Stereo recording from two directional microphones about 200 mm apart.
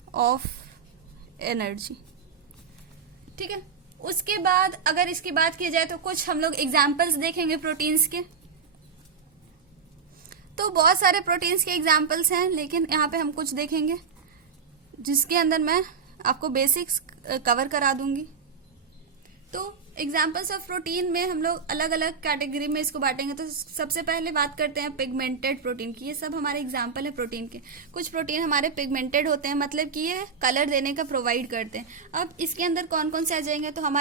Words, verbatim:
Of energy. ठीक है, उसके बाद अगर इसकी बात की जाए तो कुछ हम लोग एग्जाम्पल्स देखेंगे प्रोटीन्स के। तो बहुत सारे प्रोटीन्स के एग्जाम्पल्स हैं, लेकिन यहाँ पे हम कुछ देखेंगे जिसके अंदर मैं आपको बेसिक्स कवर करा दूंगी। तो एग्जाम्पल्स ऑफ प्रोटीन में हम लोग अलग अलग कैटेगरी में इसको बांटेंगे। तो सबसे पहले बात करते हैं पिगमेंटेड प्रोटीन की। ये सब हमारे एग्जाम्पल है प्रोटीन के। कुछ प्रोटीन हमारे पिगमेंटेड होते हैं, मतलब कि ये कलर देने का प्रोवाइड करते हैं। अब इसके अंदर कौन कौन से आ जाएंगे, तो हमारे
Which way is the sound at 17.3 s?
45° right (ahead or behind).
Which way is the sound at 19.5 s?
45° right (ahead or behind).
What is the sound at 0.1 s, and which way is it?
A woman's voice, 50° right (ahead or behind).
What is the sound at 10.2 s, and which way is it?
A woman's voice, 50° right (ahead or behind).